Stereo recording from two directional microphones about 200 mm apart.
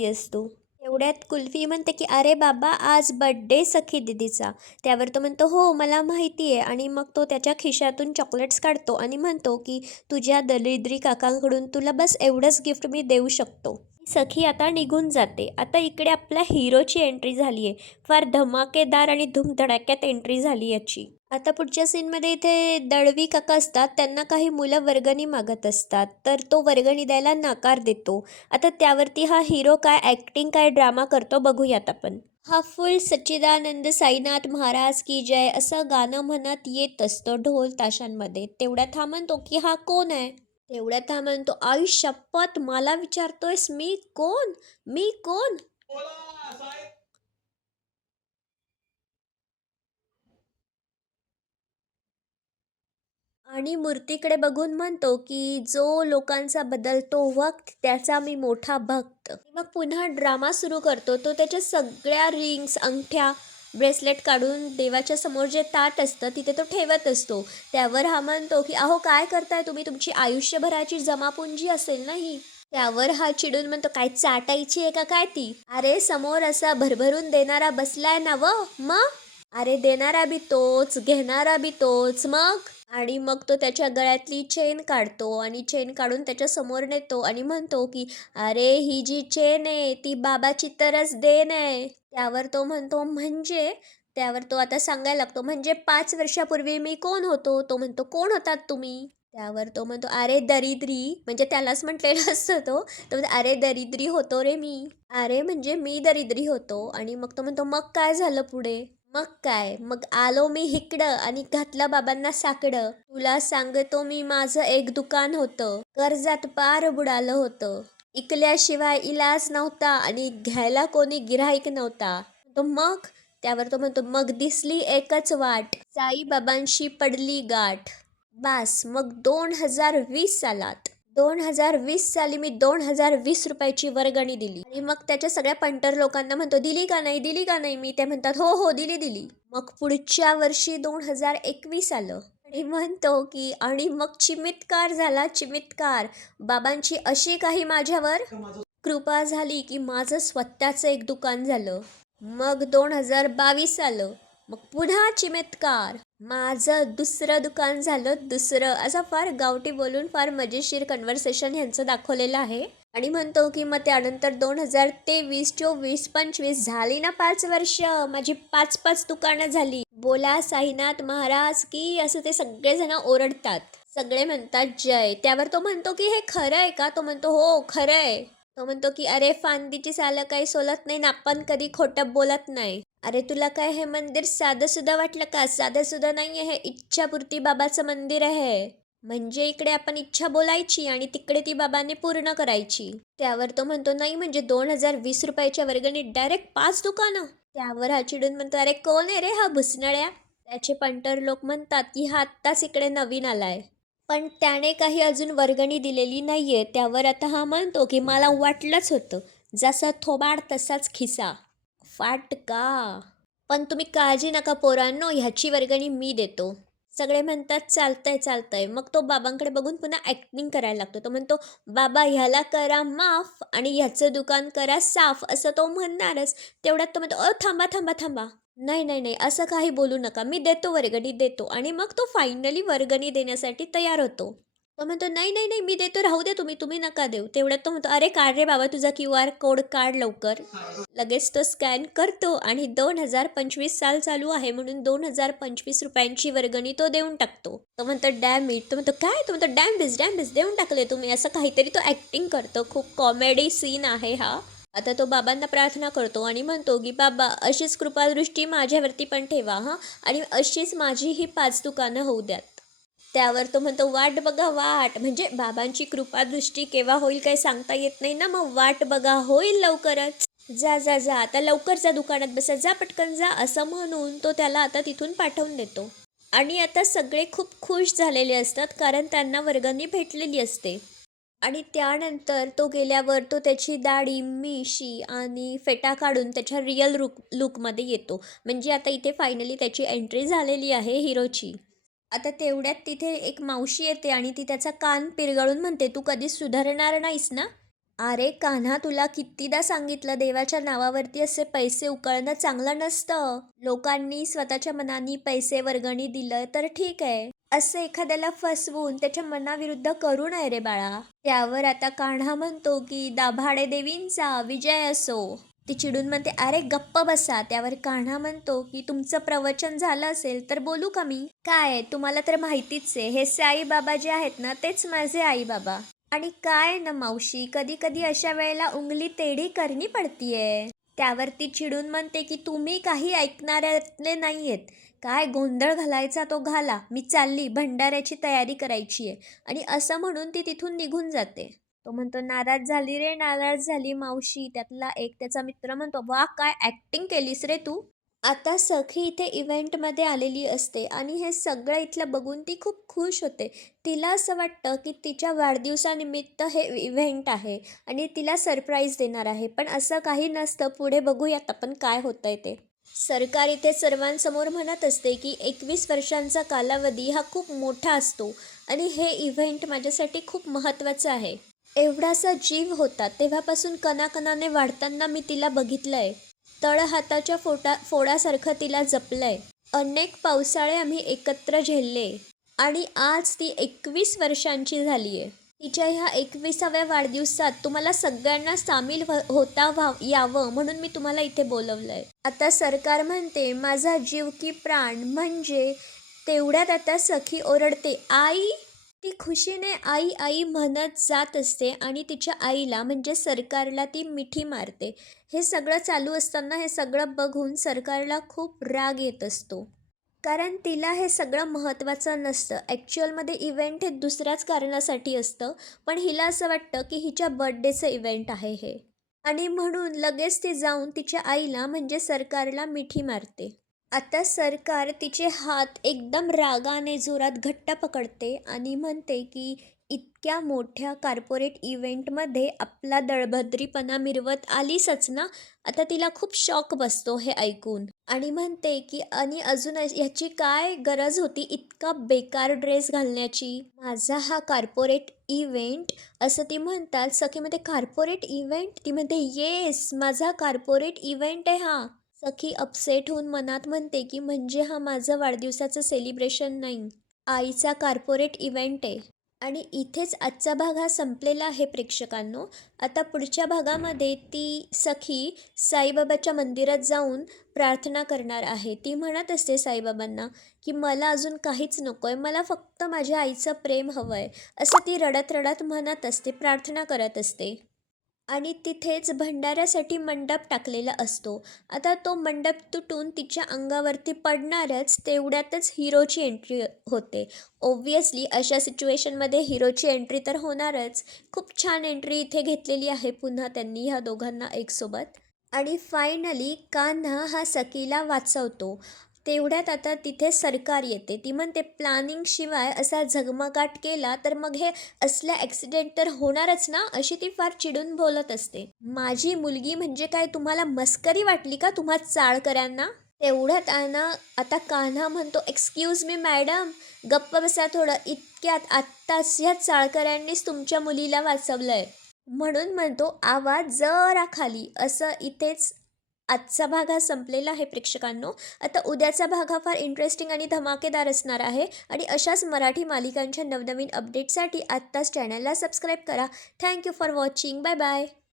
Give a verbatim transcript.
असतो. एवढ्यात कुल्फी म्हणते की अरे बाबा आज बड्डे सखी दिदीचा. त्यावर तो म्हणतो हो मला माहिती आहे. आणि मग तो त्याच्या खिशातून चॉकलेट्स काढतो आणि म्हणतो की तुझ्या दलिद्री काकांकडून तुला बस एवढंच गिफ्ट मी देऊ शकतो. सखी आता निघून जाते. आता इकडे आपल्या हिरोची एंट्री झाली आहे. फार धमाकेदार आणि धूमधडाक्यात एंट्री झाली याची. आता पुढच्या सीनमध्ये इथे दळवी काका असतात. त्यांना काही मुलं वर्गणी मागत असतात तर तो वर्गणी द्यायला नकार देतो. आता त्यावरती हा हिरो काय ॲक्टिंग काय ड्रामा करतो बघूयात आपण. हा फुल सच्चिदानंद साईनाथ महाराज की जय असं गाणं म्हणत येत असतं ढोल ताशांमध्ये. तेवढ्यात हा म्हणतो की हा कोण आहे. तेवढ्यात हा म्हणतो आई शपथ मला विचारतोयस मी कोण मी कोण. आणि मूर्तीकडे बघून म्हणतो की जो लोकांचा बदलतो वक्त त्याचा मी मोठा भक्त. मग पुन्हा ड्रामा सुरू करतो. तो त्याच्या सगळ्या रिंग्स अंगठ्या ब्रेसलेट काढून देवाच्या समोर जे ताट असतं तिथे तो ठेवत असतो. त्यावर हा म्हणतो की अहो काय करताय तुम्ही तुमची आयुष्यभराची जमापुंजी असेल ना ही. त्यावर हा चिडून म्हणतो काय चाटायची आहे का काय ती. अरे समोर असा भरभरून देणारा बसलाय ना व मग. अरे देणारा बी तोच घेणारा बी तोच मग. आणि मग तो त्याच्या गळ्यातली चेन काढतो आणि चेन काढून त्याच्या समोर नेतो आणि म्हणतो की अरे ही जी चेन आहे ती बाबाची तरच देण आहे. त्यावर तो म्हणतो म्हणजे. त्यावर तो आता सांगायला लागतो म्हणजे पाच वर्षापूर्वी मी कोण होतो. तो म्हणतो कोण होतात तुम्ही. त्यावर तो म्हणतो अरे दरिद्री म्हणजे त्यालाच म्हटलेला असतो तो. तो म्हणतो अरे दरिद्री होतो रे मी. अरे म्हणजे मी दरिद्री होतो. आणि मग तो म्हणतो मग काय झालं पुढे. मग काय मग आलो मी हिकडं आणि घातलं बाबांना साकडं. तुला सांगतो मी माझं एक दुकान होतं कर्जात पार बुडालं होतं. इकल्याशिवाय इलाज नव्हता आणि घ्यायला कोणी गिऱ्हाईक नव्हता. तो मग. त्यावर तो म्हणतो मग दिसली एकच वाट साईबाबांशी पडली गाठ. बास मग दोन हजार वीस सालात दोन हजार वीस साली मी दोन हजार वीस रुपयाची वर्गणी दिली. आणि मग त्याच्या सगळ्या पंटर लोकांना म्हणतो दिली का नाही दिली का नाही मी. ते म्हणतात हो हो दिली दिली. मग पुढच्या वर्षी दोन हजार एकवीस आलं आणि म्हणतो की आणि मग चिमित्कार झाला चिमित्कार. बाबांची अशी काही माझ्यावर कृपा झाली की माझं स्वतःचं एक दुकान झालं. मग दोन हजार बावीस आलं. मग पुन्हा चिमित्कार. माझं दुसरं दुकान झालं दुसरं. असा फार गावठी बोलून फार मजेशीर कन्व्हर्सेशन ह्यांचं दाखवलेलं आहे. आणि म्हणतो की मग त्यानंतर दोन हजार तेवीस चोवीस पंचवीस झाली ना पाच वर्ष. माझी पाच पाच दुकानं झाली. बोला साईनाथ महाराज की असं ते सगळेजण ओरडतात. सगळे म्हणतात जय. त्यावर तो म्हणतो की हे खरं आहे का. तो म्हणतो हो खरं आहे. तो म्हणतो की अरे फांदीची सालं काही सोलत नाही ना आपण कधी खोटं बोलत नाही. अरे तुला काय हे मंदिर साधं सुद्धा वाटलं का. साधं सुद्धा नाही आहे. इच्छापूर्ती बाबाचं मंदिर आहे. म्हणजे इकडे आपण इच्छा बोलायची आणि तिकडे ती बाबाने पूर्ण करायची. त्यावर तो म्हणतो नाही म्हणजे दोन हजार वीस रुपयाच्या वर्गणीत डायरेक्ट पाच दुकानं. त्यावर हा चिडून म्हणतो अरे कोण आहे रे हा भुसनळ्या. त्याचे पंटर लोक म्हणतात की हा आत्ताच इकडे नवीन आलाय पण त्याने काही अजून वर्गणी दिलेली नाहीये. त्यावर आता हा म्हणतो की मला वाटलंच होतं जसं थोबाड तसाच खिसा फाटका. पण तुम्ही काळजी नका पोरांनो ह्याची वर्गणी मी देतो. सगळे म्हणतात चालतंय चालतंय. मग तो बाबांकडे बघून पुन्हा ॲक्टिंग करायला लागतो. तो म्हणतो बाबा ह्याला करा माफ आणि ह्याचं दुकान करा साफ असं तो म्हणणारच. तेवढ्यात तो म्हणतो अ थांबा थांबा थांबा नाही नाही नाही असं काही बोलू नका मी देतो वर्गणी देतो. आणि मग तो फायनली वर्गणी देण्यासाठी तयार होतो. तो म्हणतो नाही नाही नाही मी देतो राहू दे तुम्ही तुम्ही नका देऊ. तेवढ्यात तो म्हणतो अरे काढ रे बाबा तुझा क्यू आर कोड काढ लवकर. लगेच तो स्कॅन करतो आणि दोन हजार पंचवीस साल चालू आहे म्हणून दोन हजार पंचवीस रुपयांची वर्गणी तो देऊन टाकतो. तो म्हणतो डॅम इट. तो म्हणतो काय. तो म्हणतो डॅम बिस डॅम बिस देऊन टाकले तुम्ही असं काहीतरी तो ॲक्टिंग करतो. खूप कॉमेडी सीन आहे हा. आता तो बाबांना प्रार्थना करतो आणि म्हणतो की बाबा अशीच कृपादृष्टी माझ्यावरती पण ठेवा हां आणि अशीच माझी ही पाच दुकानं होऊ द्यात. त्यावर तो म्हणतो वाट बघा वाट म्हणजे बाबांची कृपादृष्टी केव्हा होईल काही सांगता येत नाही ना. मग वाट बघा होईल लवकरच. जा जा जा आता लवकर जा दुकानात बसा जा पटकन जा असं म्हणून तो त्याला आता तिथून पाठवून देतो. आणि आता सगळे खूप खुश झालेले असतात कारण त्यांना वर्गणी भेटलेली असते. आणि त्यानंतर तो गेल्यावर तो त्याची दाढी मिशी आणि फेटा काढून त्याच्या रिअल लुक लुकमध्ये येतो. म्हणजे आता इथे फायनली त्याची एंट्री झालेली आहे हिरोची. आता तेवढ्यात तिथे एक मावशी येते आणि ती त्याचा कान पिरगळून म्हणते, तू कधी सुधारणार नाहीस ना? अरे कान्हा, तुला कितीदा सांगितलं देवाच्या नावावरती असे पैसे उकळणं चांगलं नसतं. लोकांनी स्वतःच्या मनाने पैसे वर्गणी दिलं तर ठीक आहे, असं एखाद्याला फसवून त्याच्या मनाविरुद्ध करू नये रे बाळा. त्यावर आता कान्हा म्हणतो की दाभाडे देवींचा विजय असो. ती चिडून म्हणते, अरे गप्प बसा. त्यावर कान्हा म्हणतो की तुमचं प्रवचन झालं असेल तर बोलू का मी? काय तुम्हाला तर माहितीच आहे, हे साईबाबा जे आहेत ना तेच माझे आई बाबा. आणि काय ना मावशी, कधी कधी अशा वेळेला उंगली तेढी करणी पडतीये. त्यावरती चिडून म्हणते की तुम्ही काही ऐकणाऱ्यातले नाहीयेत. काय गोंधळ घालायचा तो घाला, मी चालली, भंडाऱ्याची तयारी करायची आहे. आणि असं म्हणून ती तिथून निघून जाते. तो म्हणतो, नाराज झाली रे, नाराज झाली मावशी. त्यातला एक त्याचा मित्र म्हणतो, वा काय ॲक्टिंग केलीस रे तू. आता सखी इथे इव्हेंटमध्ये आलेली असते आणि हे सगळं इथलं बघून ती खूप खुश होते. तिला असं वाटतं की तिच्या वाढदिवसानिमित्त हे इव्हेंट आहे आणि तिला सरप्राईज देणार आहे. पण असं काही नसतं. पुढे बघूयात आपण काय होतंय ते. सरकार इथे सर्वांसमोर म्हणत असते की एकवीस वर्षांचा कालावधी हा खूप मोठा असतो आणि हे इव्हेंट माझ्यासाठी खूप महत्त्वाचं आहे. एवढासा जीव होता तेव्हापासून कणाकणाने वाढताना मी तिला बघितलं आहे. तळहाताच्या फोटा फोडासारखं तिला जपलंय. अनेक पावसाळे आम्ही एकत्र झेलले आणि आज ती एकवीस वर्षांची झाली आहे. तिच्या ह्या एकविसाव्या वाढदिवसात तुम्हाला सगळ्यांना सामील व्ह होता व्हा यावं म्हणून मी तुम्हाला इथे बोलवलंय. आता सरकार म्हणते, माझा जीव की प्राण. म्हणजे तेवढ्यात आता सखी ओरडते, आई. ती खुशीने आई आई म्हणत जात असते आणि तिच्या आईला म्हणजे सरकारला ती मिठी मारते. हे सगळं चालू असताना हे सगळं बघून सरकारला खूप राग येत असतो कारण तिला हे सगळं महत्त्वाचं नसतं. ॲक्च्युअलमध्ये इव्हेंट हे दुसऱ्याच कारणासाठी असतं, पण हिला असं वाटतं की हिच्या बर्थडेचं इव्हेंट आहे हे. आणि म्हणून लगेच ती जाऊन तिच्या आईला म्हणजे सरकारला मिठी मारते. आता सरकार तिचे हात एकदम रागाने जोरात घट्ट पकडते आणि म्हणते की इतक्या मोठ्या कॉर्पोरेट इव्हेंटमध्ये आपला दळभद्रीपणा मिरवत आलीसच ना. आता तिला खूप शॉक बसतो हे ऐकून आणि म्हणते की आणि अजून ह्याची काय गरज होती इतका बेकार ड्रेस घालण्याची. माझा हा कॉर्पोरेट इव्हेंट असं ती म्हणतात. सखी म्हणते, कॉर्पोरेट इव्हेंट? ती म्हणते, येस, माझा कॉर्पोरेट इव्हेंट आहे हा. सखी अपसेट होऊन मनात म्हणते की म्हणजे हा माझं वाढदिवसाचं सेलिब्रेशन नाही, आईचा कॉर्पोरेट इव्हेंट आहे. आणि इथेच आजचा भाग हा संपलेला आहे प्रेक्षकांनो. आता पुढच्या भागामध्ये ती सखी साईबाबाच्या मंदिरात जाऊन प्रार्थना करणार आहे. ती म्हणत असते साईबाबांना की मला अजून काहीच नको आहे, मला फक्त माझ्या आईचं प्रेम हवं आहे, असं ती रडत रडत म्हणत असते, प्रार्थना करत असते. आणि तिथेच भंडाऱ्यासाठी मंडप टाकलेला असतो. आता तो मंडप तुटून तिच्या अंगावरती पडणारच तेवढ्यातच हिरोची एंट्री होते. ऑब्वियसली अशा सिच्युएशनमध्ये हिरोची एंट्री तर होणारच. खूप छान एंट्री इथे घेतलेली आहे पुन्हा त्यांनी ह्या दोघांना एकसोबत. आणि फायनली कान्हा हा सखीला वाचवतो. तेवढ्यात आता तिथे सरकार येते. ती म्हणते, प्लॅनिंग शिवाय असा झगमगाट केला तर मग हे असल्या ॲक्सिडेंट तर होणारच ना, अशी ती फार चिडून बोलत असते. माझी मुलगी म्हणजे काय तुम्हाला मस्करी वाटली का तुम्हा चाळकऱ्यांना? तेवढ्यात आना आता कान्हा म्हणतो, एक्सक्यूज मी मॅडम, गप्प बसा थोडं. इतक्यात आत्ताच ह्या चाळकऱ्यांनीच तुमच्या मुलीला वाचवलंय. म्हणून म्हणतो, आवाज जरा खाली. असं इथेच आजचा भाग हा संपलेला आहे प्रेक्षकांनो. आता उद्याचा भाग हा फार इंटरेस्टिंग आणि धमाकेदार असणार आहे. आणि अशाच मराठी मालिकांच्या नवनवीन अपडेटसाठी आत्ताच चॅनलला सबस्क्राईब करा. Thank you for watching. Bye bye.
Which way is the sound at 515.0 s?
20° left (ahead or behind).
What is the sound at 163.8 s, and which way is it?
A woman's voice, 20° left (ahead or behind).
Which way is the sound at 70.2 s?
25° left (ahead or behind).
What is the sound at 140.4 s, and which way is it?
A woman's voice, 15° left (ahead or behind).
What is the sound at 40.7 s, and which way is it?
Speech, 30° left (ahead or behind).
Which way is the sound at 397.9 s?
25° left (ahead or behind).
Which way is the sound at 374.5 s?
30° left (ahead or behind).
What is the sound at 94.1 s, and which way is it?
A woman's voice, 20° left (ahead or behind).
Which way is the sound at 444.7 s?
25° left (ahead or behind).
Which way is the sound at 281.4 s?
30° left (ahead or behind).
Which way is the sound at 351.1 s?
15° left (ahead or behind).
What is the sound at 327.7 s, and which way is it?
A woman's voice, 10° left (ahead or behind).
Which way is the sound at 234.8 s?
20° left (ahead or behind).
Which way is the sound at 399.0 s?
15° left (ahead or behind).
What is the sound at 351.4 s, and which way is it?
A woman's voice, 15° left (ahead or behind).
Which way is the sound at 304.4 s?
15° left (ahead or behind).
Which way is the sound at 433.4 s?
35° left (ahead or behind).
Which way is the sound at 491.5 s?
20° left (ahead or behind).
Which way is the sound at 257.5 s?
25° left (ahead or behind).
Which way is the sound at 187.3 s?
20° left (ahead or behind).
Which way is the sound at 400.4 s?
30° left (ahead or behind).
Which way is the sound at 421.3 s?
15° left (ahead or behind).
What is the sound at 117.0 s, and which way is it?
A woman's voice, 20° left (ahead or behind).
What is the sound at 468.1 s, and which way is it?
A woman's voice, 25° left (ahead or behind).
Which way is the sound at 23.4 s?
40° left (ahead or behind).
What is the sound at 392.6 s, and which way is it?
Child singing, 15° left (ahead or behind).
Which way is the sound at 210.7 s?
25° left (ahead or behind).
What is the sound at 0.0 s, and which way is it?
A woman's voice, 35° left (ahead or behind).